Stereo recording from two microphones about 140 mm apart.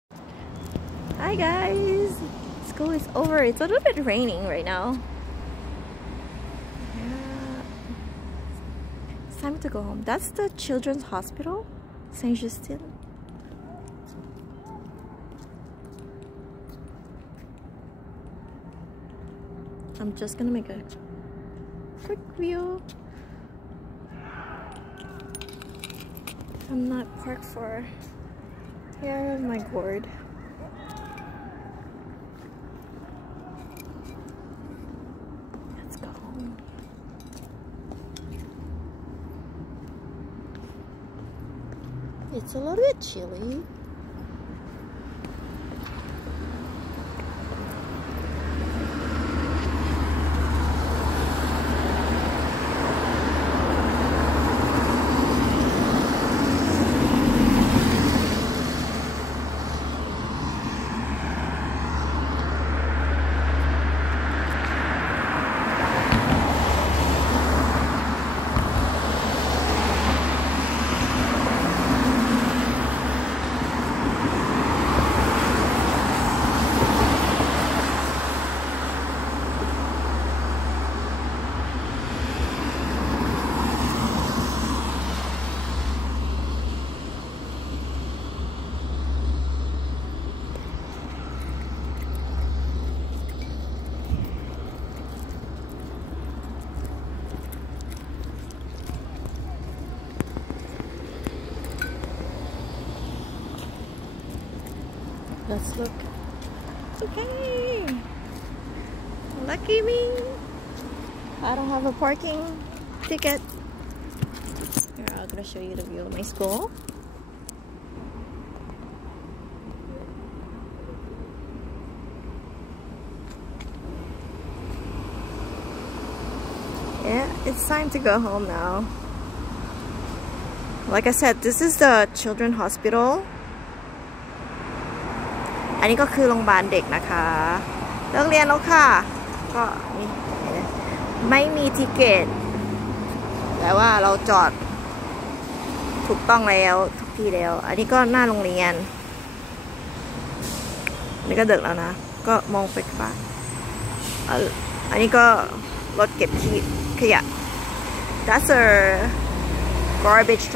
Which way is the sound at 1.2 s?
15° right (ahead or behind).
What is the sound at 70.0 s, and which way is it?
Vehicle, 10° right (ahead or behind).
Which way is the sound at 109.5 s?
10° right (ahead or behind).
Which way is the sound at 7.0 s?
Centre (ahead or behind).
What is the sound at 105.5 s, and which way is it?
Vehicle, 25° right (ahead or behind).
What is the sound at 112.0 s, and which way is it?
Speech, 25° right (ahead or behind).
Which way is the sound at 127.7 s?
20° right (ahead or behind).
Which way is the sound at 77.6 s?
5° right (ahead or behind).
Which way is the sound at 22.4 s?
5° right (ahead or behind).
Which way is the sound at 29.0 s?
25° right (ahead or behind).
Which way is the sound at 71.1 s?
15° left (ahead or behind).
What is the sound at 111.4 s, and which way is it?
Speech, 40° right (ahead or behind).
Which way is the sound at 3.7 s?
15° right (ahead or behind).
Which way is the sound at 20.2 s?
Centre (ahead or behind).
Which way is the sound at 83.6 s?
15° right (ahead or behind).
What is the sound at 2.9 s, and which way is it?
A woman's voice, 5° left (ahead or behind).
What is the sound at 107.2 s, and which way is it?
Speech, 40° right (ahead or behind).